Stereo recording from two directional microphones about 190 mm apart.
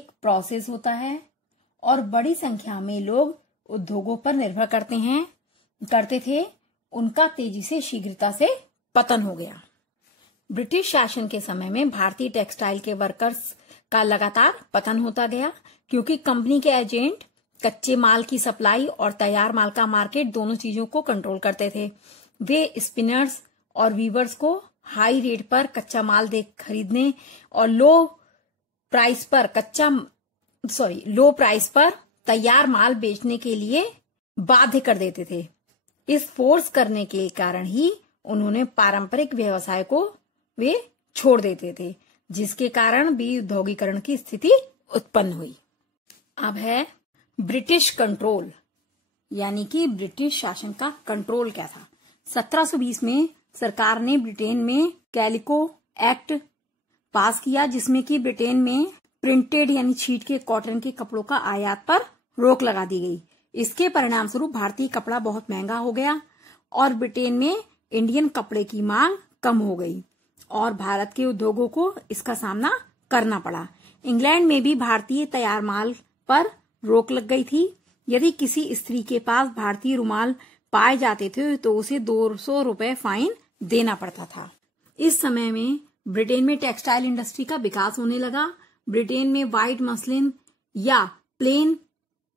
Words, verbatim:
Process होता है और बड़ी संख्या में लोग उद्योगों पर निर्भर करते हैं करते थे, उनका तेजी से शीघ्रता से पतन हो गया। ब्रिटिश शासन के समय में भारतीय टेक्सटाइल के वर्कर्स का लगातार पतन होता गया, क्योंकि कंपनी के एजेंट कच्चे माल की सप्लाई और तैयार माल का मार्केट दोनों चीजों को कंट्रोल करते थे। वे स्पिनर्स और वीवर्स को हाई रेट पर कच्चा माल दे खरीदने और लो प्राइस पर कच्चा सॉरी लो प्राइस पर तैयार माल बेचने के लिए बाध्य कर देते थे। इस फोर्स करने के कारण ही उन्होंने पारंपरिक व्यवसाय को वे छोड़ देते थे, जिसके कारण भी औद्योगिकरण की स्थिति उत्पन्न हुई। अब है ब्रिटिश कंट्रोल, यानी कि ब्रिटिश शासन का कंट्रोल क्या था। सत्रह सौ बीस में सरकार ने ब्रिटेन में कैलिको एक्ट पास किया, जिसमें कि ब्रिटेन में प्रिंटेड यानी छीट के कॉटन के कपड़ों का आयात पर रोक लगा दी गई। इसके परिणाम स्वरूप भारतीय कपड़ा बहुत महंगा हो गया और ब्रिटेन में इंडियन कपड़े की मांग कम हो गई और भारत के उद्योगों को इसका सामना करना पड़ा। इंग्लैंड में भी भारतीय तैयार माल पर रोक लग गई थी। यदि किसी स्त्री के पास भारतीय रुमाल पाए जाते थे तो उसे दो सौ रुपए फाइन देना पड़ता था। इस समय में ब्रिटेन में टेक्सटाइल इंडस्ट्री का विकास होने लगा। ब्रिटेन में व्हाइट मसलिन या प्लेन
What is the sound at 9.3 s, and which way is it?
A woman's voice, 15° left (ahead or behind).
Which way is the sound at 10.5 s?
35° left (ahead or behind).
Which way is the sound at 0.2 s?
35° left (ahead or behind).